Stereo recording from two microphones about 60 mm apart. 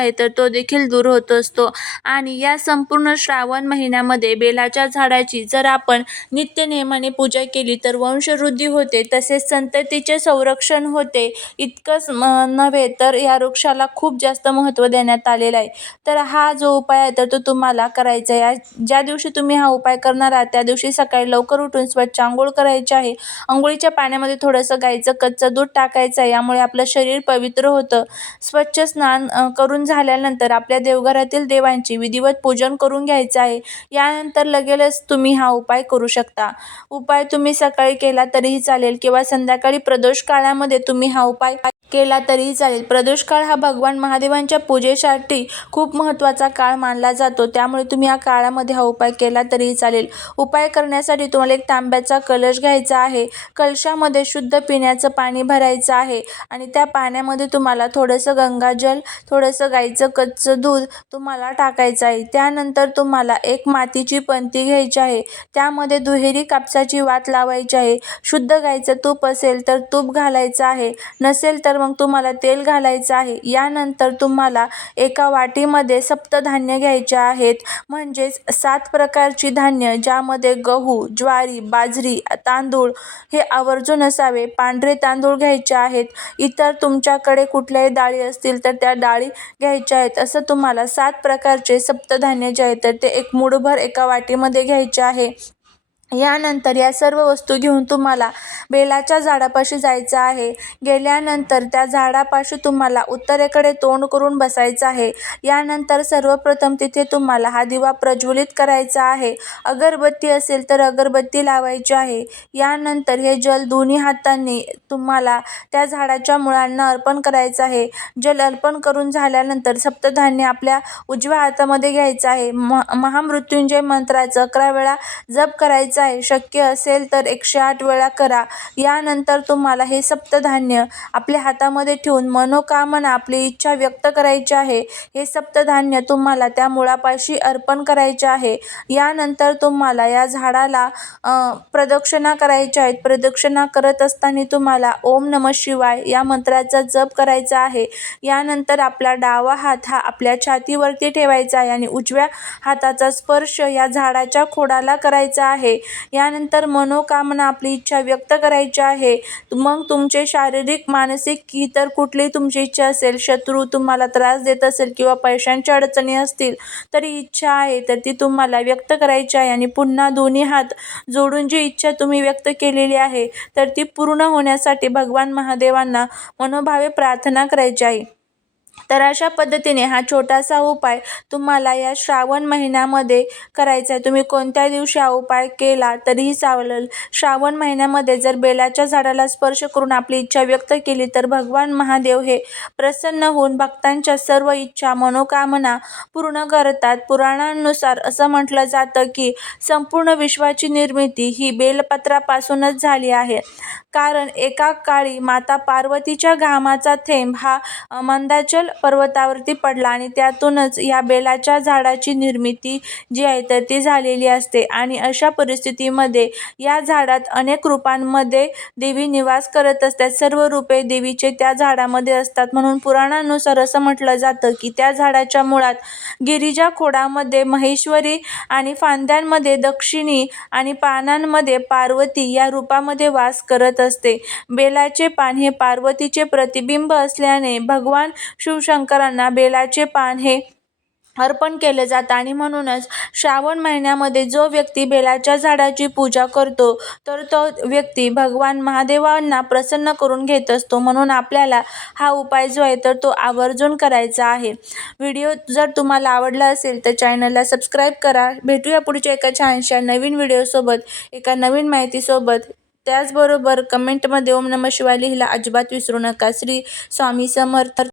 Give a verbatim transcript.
आहे तर तो देखील दूर होत असतो. आणि या संपूर्ण श्रावण महिन्यामध्ये बेलाच्या झाडाची जर आपण नित्य नियमाने पूजा केली तर वंशवृद्धी होते, तसेच संततीचे संरक्षण होते. इतकंच नव्हे तर या वृक्षाला खूप जास्त महत्त्व देण्यात आलेलं आहे. तर हा जो उपाय आहे तर तो तुम्हाला करायचा आहे. ज्या दिवशी तुम्ही हा उपाय करणार आहात त्या दिवशी सकाळी लवकर उठून स्वच्छ आंघोळ करायची आहे. आंघोळीच्या पाण्यामध्ये थोडंसं गाईचं कच्चं दूध टाकायचं आहे. यामुळे आपलं शरीर पवित्र होतं. स्वच्छ स्नान करून झाल्यानंतर आपल्या देवघरातील देवांची विधिवत पूजन करून घ्यायचं आहे. यानंतर लगेचच तुम्ही हा उपाय करू शकता. उपाय तुम्ही सकाळी केला तरीही चालेल किंवा संध्याकाळी प्रदोष काळामध्ये तुम्ही हा उपाय केला तरीही चालेल. प्रदोष काळ हा भगवान महादेवांच्या पूजेसाठी खूप महत्त्वाचा काळ मानला जातो. त्यामुळे तुम्ही या काळामध्ये हा उपाय केला तरीही चालेल. उपाय करण्यासाठी तुम्हाला एक तांब्याचा कलश घ्यायचा आहे. कलशामध्ये शुद्ध पिण्याचं पाणी भरायचं आहे आणि त्या पाण्यामध्ये तुम्हाला थोडंसं गंगाजल, थोडंसं गाईचं कच्चं दूध तुम्हाला टाकायचं आहे. त्यानंतर तुम्हाला एक मातीची पंती घ्यायची आहे. त्यामध्ये दुहेरी कापसाची वात लावायची आहे. शुद्ध गाईचं तूप असेल तर तूप घालायचं आहे, नसेल तर मग तुम्हाला तेल घालायचं आहे. यानंतर तुम्हाला एका वाटीमध्ये सप्तधान्य घ्यायचे आहेत, म्हणजेच सात प्रकारची धान्य, ज्यामध्ये गहू, ज्वारी, बाजरी, तांदूळ हे आवर्जून असावे. पांढरे तांदूळ घ्यायचे आहेत. इतर तुमच्याकडे कुठल्याही डाळी असतील तर त्या डाळी घ्यायच्या आहेत. असं तुम्हाला सात प्रकारचे सप्तधान्य जे आहेत तर ते एक मूठभर एका वाटीमध्ये घ्यायचे आहे. यानंतर या सर्व वस्तू घेऊन तुम्हाला बेलाच्या झाडापाशी जायचं आहे. गेल्यानंतर त्या झाडापाशी तुम्हाला उत्तरेकडे तोंड करून बसायचं आहे. यानंतर सर्वप्रथम तिथे तुम्हाला हा दिवा प्रज्वलित करायचा आहे. अगरबत्ती असेल तर अगरबत्ती लावायची आहे. यानंतर हे जल दोन्ही हातांनी तुम्हाला त्या झाडाच्या मुळांना अर्पण करायचं आहे. जल अर्पण करून झाल्यानंतर सप्तधान्य आपल्या उजव्या हातामध्ये घ्यायचं आहे. महामृत्युंजय मंत्राचं अकरा वेळा जप करायचा आहे. शक्य असेल तर एकशे आठ वेळा करा. यानंतर तुम्हाला हे सप्तधान्य आपल्या हातामध्ये ठेवून मनोकामना, आपली इच्छा व्यक्त करायची आहे. हे सप्तधान्य तुम्हाला त्या मुळापाशी अर्पण करायचे आहे. यानंतर तुम्हाला या झाडाला प्रदक्षिणा करायच्या आहेत. प्रदक्षिणा करत असताना तुम्हाला ओम नमः शिवाय या मंत्राचा जप करायचा आहे. यानंतर आपला डावा हात हा आपल्या छातीवरती ठेवायचा आहे आणि उजव्या हाताचा स्पर्श या झाडाच्या खोडाला करायचा आहे. यानंतर मनोकामना, आपली इच्छा व्यक्त करायची आहे. मग तुमचे शारीरिक, मानसिक की तर कुठलीही तुमची इच्छा असेल, शत्रू तुम्हाला त्रास देत असेल किंवा पैशांच्या अडचणी असतील तरी इच्छा आहे तर ती तुम्हाला व्यक्त करायची आहे. आणि पुन्हा दोन्ही हात जोडून जी इच्छा तुम्ही व्यक्त केलेली आहे तर ती पूर्ण होण्यासाठी भगवान महादेवांना मनोभावे प्रार्थना करायची आहे. तर अशा पद्धतीने हा छोटासा उपाय तुम्हाला या श्रावण महिन्यामध्ये करायचा आहे. तुम्ही कोणत्या दिवशी हा उपाय केला तरीही चालेल. श्रावण महिन्यामध्ये जर बेलाच्या झाडाला स्पर्श करून आपली इच्छा व्यक्त केली तर भगवान महादेव हे प्रसन्न होऊन भक्तांच्या सर्व इच्छा, मनोकामना पूर्ण करतात. पुराणांनुसार असं म्हटलं जातं की संपूर्ण विश्वाची निर्मिती ही बेलपत्रापासूनच झाली आहे. कारण एका काळी माता पार्वतीच्या घामाचा थेंब हा मंदाचल पर्वतावरती पडला आणि त्यातूनच या बेलाच्या झाडाची निर्मिती जी आहे तर ती झालेली असते. आणि अशा परिस्थितीमध्ये या झाडात अनेक रूपांमध्ये देवी निवास करत असतात. सर्व रूपे देवीचे त्या झाडामध्ये असतात. म्हणून पुराणानुसार असं म्हटलं जातं की त्या झाडाच्या मुळात गिरिजा, खोडामध्ये महेश्वरी आणि फांद्यांमध्ये दक्षिणी आणि पानांमध्ये पार्वती या रूपामध्ये वास करत असते. बेलाचे पान हे पार्वतीचे प्रतिबिंब असल्याने भगवान शिवशंकरांना बेलाचे पान हे अर्पण केले जातं. आणि म्हणूनच श्रावण महिन्यामध्ये जो व्यक्ती बेलाच्या झाडाची पूजा करतो तर तो व्यक्ती भगवान महादेवांना प्रसन्न करून घेत असतो. म्हणून आपल्याला हा उपाय जो आहे तर तो आवर्जून करायचा आहे. व्हिडिओ जर तुम्हाला आवडला असेल तर चॅनलला सबस्क्राईब करा. भेटूया पुढच्या एका छानशा नवीन व्हिडिओसोबत, एका नवीन माहितीसोबत. त्याचबरोबर कमेंटमध्ये ओम नमः शिवाय लिहायला अजिबात विसरू नका. श्री स्वामी समर्थ.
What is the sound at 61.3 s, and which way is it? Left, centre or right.
Speech, left.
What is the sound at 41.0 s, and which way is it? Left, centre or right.
A woman's voice, left.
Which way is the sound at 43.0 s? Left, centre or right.
Left.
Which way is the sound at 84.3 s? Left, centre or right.
Left.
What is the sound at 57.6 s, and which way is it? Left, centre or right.
Speech, left.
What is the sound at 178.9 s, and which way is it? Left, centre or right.
A woman's voice, left.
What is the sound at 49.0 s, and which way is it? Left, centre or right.
A woman's voice, left.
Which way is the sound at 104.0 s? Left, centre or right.
Left.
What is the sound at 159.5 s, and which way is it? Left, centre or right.
A woman's voice, left.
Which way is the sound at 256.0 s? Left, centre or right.
Left.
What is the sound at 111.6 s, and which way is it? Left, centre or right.
A woman's voice, left.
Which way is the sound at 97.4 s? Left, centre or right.
Left.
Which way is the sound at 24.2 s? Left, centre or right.
Left.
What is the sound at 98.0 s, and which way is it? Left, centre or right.
A woman's voice, left.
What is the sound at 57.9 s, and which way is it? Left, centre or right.
A woman's voice, left.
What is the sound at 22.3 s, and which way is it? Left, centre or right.
A woman's voice, left.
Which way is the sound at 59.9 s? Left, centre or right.
Left.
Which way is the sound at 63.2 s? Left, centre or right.
Left.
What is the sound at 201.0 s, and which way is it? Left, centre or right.
Speech, left.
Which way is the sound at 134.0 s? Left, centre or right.
Left.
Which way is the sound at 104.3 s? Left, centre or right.
Left.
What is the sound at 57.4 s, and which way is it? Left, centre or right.
A woman's voice, left.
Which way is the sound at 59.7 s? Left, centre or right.
Left.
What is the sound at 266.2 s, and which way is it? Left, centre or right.
Speech, left.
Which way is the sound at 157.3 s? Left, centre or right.
Left.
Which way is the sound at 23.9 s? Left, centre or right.
Left.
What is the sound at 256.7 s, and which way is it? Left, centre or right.
A woman's voice, left.